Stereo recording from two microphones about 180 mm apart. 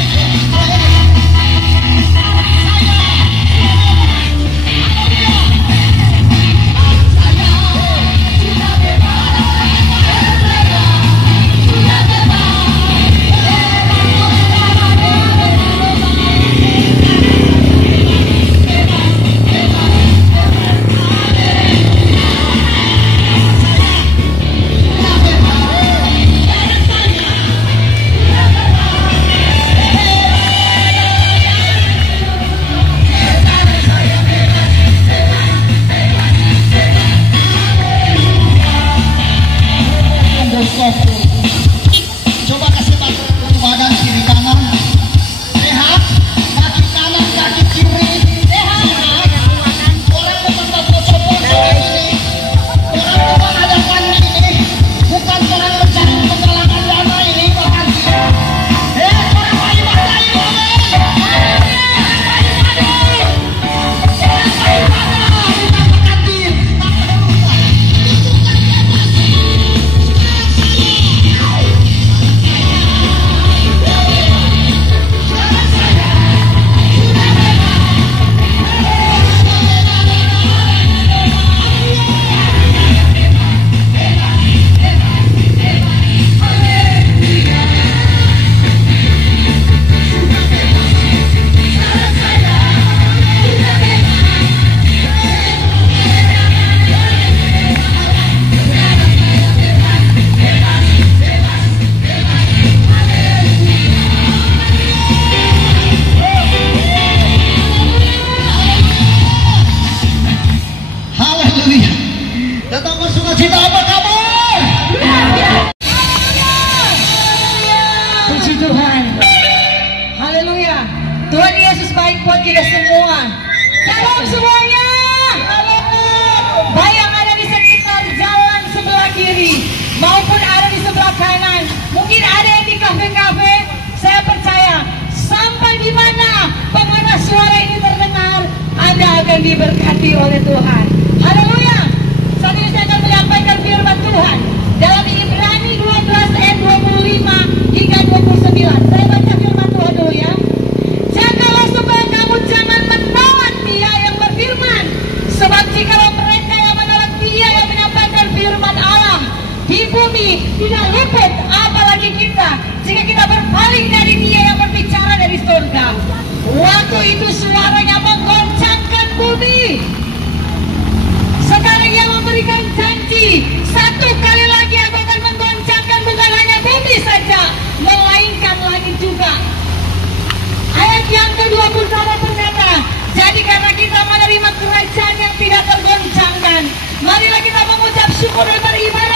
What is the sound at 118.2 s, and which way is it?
Music, 70° left (ahead or behind).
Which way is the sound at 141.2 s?
65° left (ahead or behind).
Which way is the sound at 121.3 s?
70° left (ahead or behind).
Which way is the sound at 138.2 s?
70° left (ahead or behind).